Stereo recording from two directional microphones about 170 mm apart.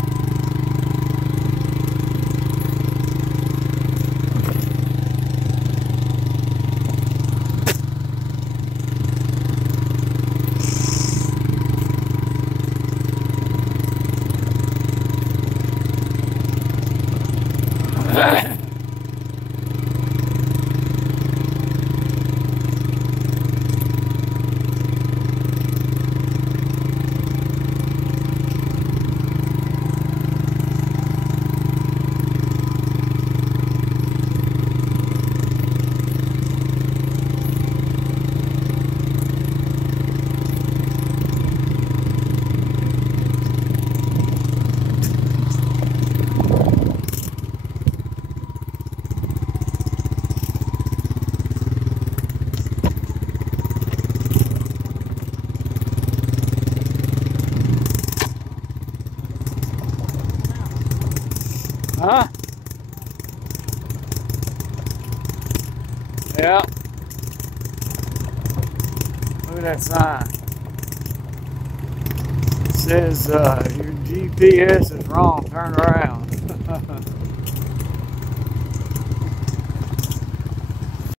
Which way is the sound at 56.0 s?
45° right (ahead or behind).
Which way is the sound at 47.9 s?
65° right (ahead or behind).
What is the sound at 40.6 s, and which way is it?
Vehicle, 40° right (ahead or behind).